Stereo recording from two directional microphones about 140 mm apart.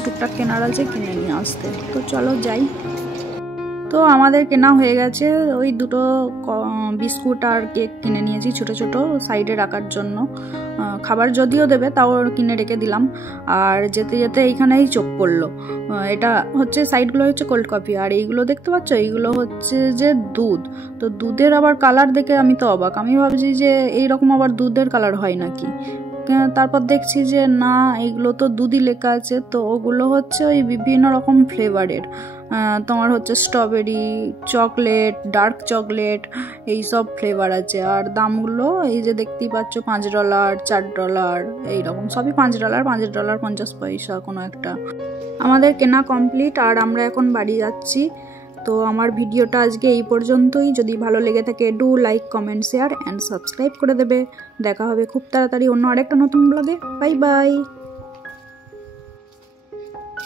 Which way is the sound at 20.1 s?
15° right (ahead or behind).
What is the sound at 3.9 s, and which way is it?
A woman's voice, 20° right (ahead or behind).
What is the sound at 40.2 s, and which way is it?
Speech, 20° right (ahead or behind).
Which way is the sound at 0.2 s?
15° right (ahead or behind).